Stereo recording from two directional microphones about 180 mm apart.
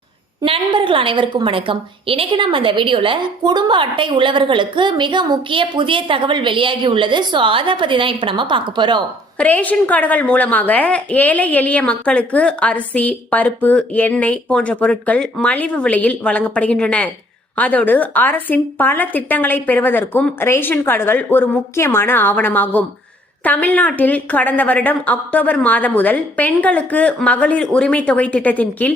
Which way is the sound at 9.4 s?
10° left (ahead or behind).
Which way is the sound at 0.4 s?
30° right (ahead or behind).